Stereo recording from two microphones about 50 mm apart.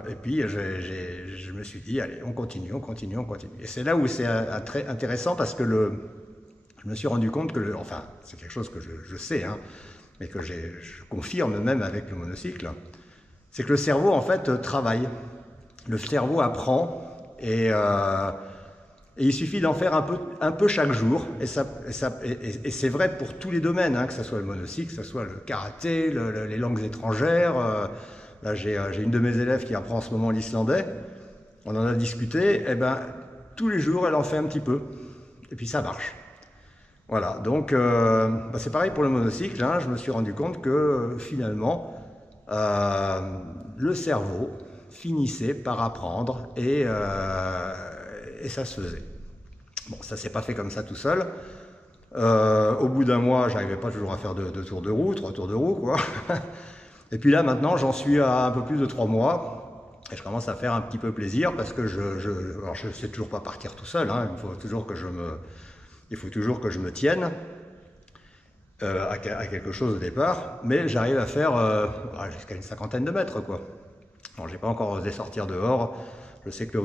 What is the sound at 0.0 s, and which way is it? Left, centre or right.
A man's voice, centre.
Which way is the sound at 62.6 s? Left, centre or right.
Left.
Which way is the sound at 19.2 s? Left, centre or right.
Centre.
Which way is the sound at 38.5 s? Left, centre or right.
Left.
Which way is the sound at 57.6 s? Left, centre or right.
Centre.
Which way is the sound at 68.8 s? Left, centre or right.
Centre.